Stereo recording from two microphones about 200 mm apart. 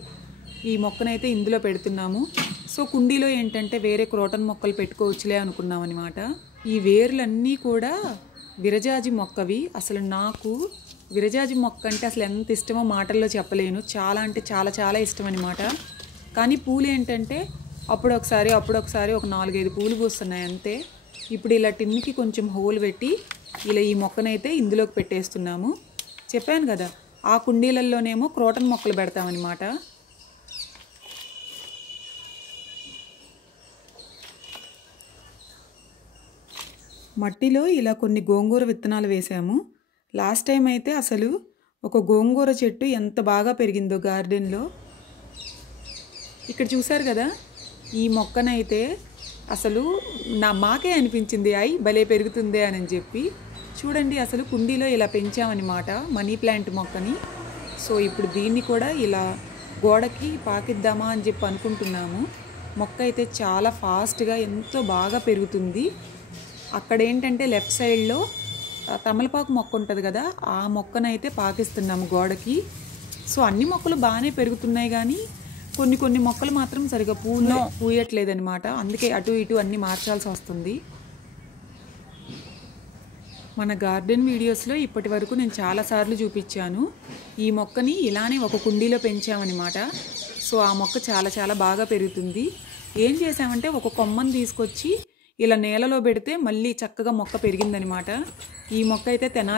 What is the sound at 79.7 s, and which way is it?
Speech, 45° left (ahead or behind).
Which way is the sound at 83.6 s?
50° left (ahead or behind).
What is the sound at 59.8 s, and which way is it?
A woman's voice, 40° left (ahead or behind).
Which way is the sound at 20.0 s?
45° left (ahead or behind).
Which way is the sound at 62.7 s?
45° left (ahead or behind).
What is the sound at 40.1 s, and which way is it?
A woman's voice, 50° left (ahead or behind).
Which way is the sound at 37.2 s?
50° left (ahead or behind).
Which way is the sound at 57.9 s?
40° left (ahead or behind).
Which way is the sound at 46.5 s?
40° left (ahead or behind).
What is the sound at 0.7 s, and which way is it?
Speech, 45° left (ahead or behind).